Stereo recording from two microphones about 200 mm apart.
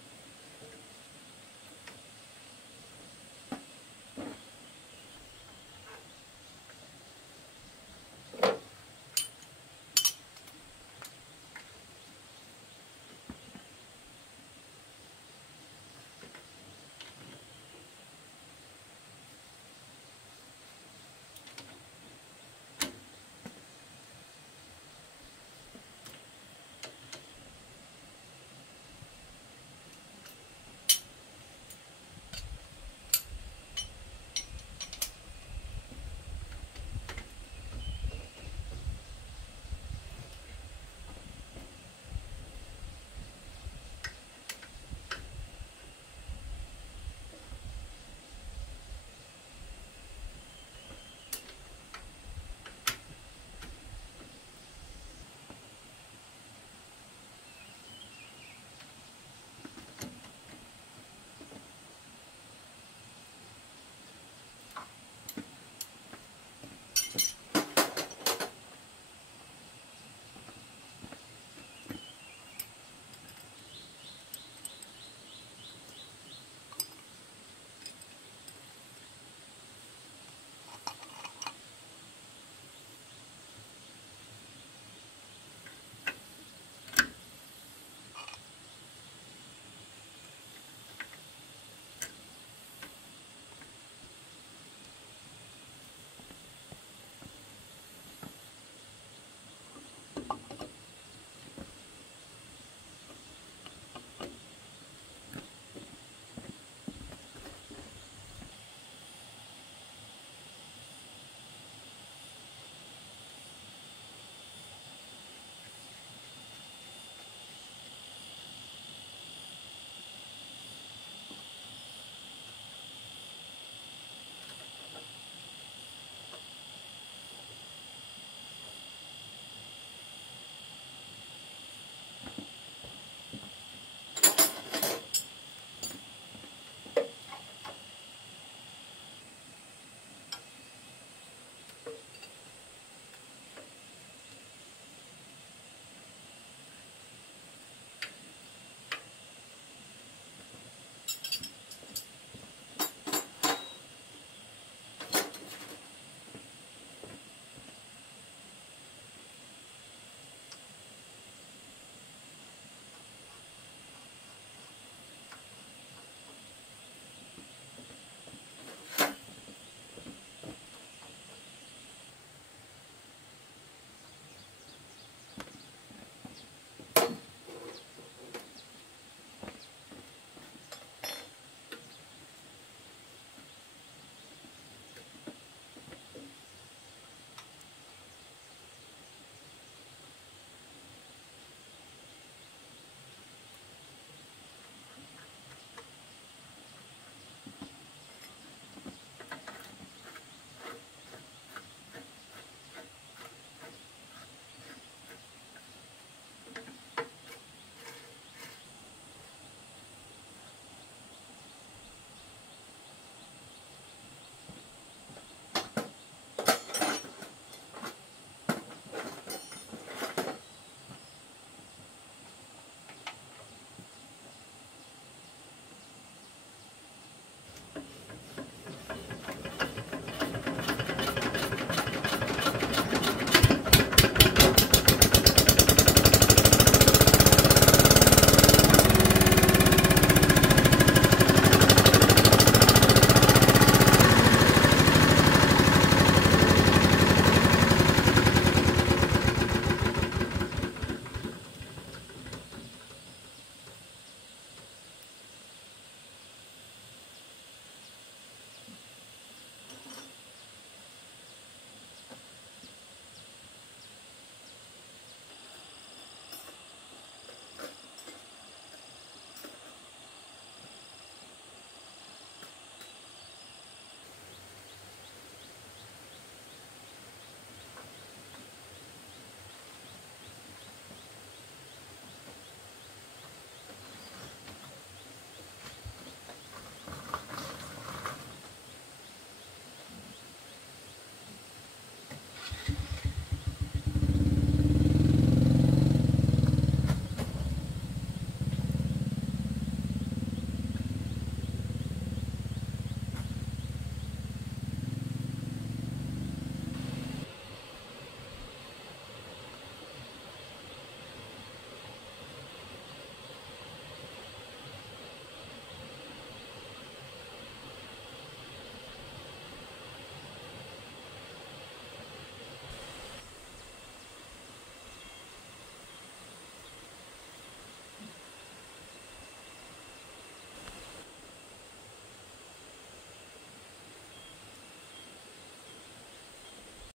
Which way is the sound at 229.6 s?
5° left (ahead or behind).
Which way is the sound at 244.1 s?
15° left (ahead or behind).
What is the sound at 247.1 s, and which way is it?
Vehicle, 15° left (ahead or behind).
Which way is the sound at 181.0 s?
Centre (ahead or behind).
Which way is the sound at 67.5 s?
10° right (ahead or behind).